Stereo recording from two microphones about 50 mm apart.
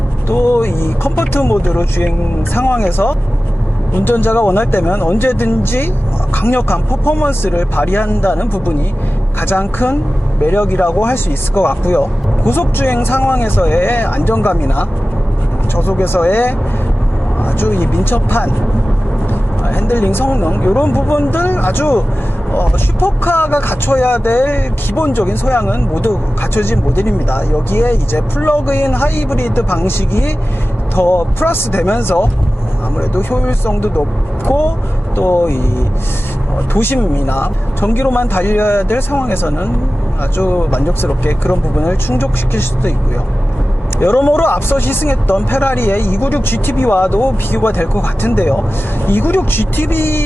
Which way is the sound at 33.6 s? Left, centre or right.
Left.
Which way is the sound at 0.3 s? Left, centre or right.
Left.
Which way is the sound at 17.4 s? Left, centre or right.
Left.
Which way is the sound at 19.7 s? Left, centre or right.
Left.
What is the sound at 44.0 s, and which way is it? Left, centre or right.
Speech, left.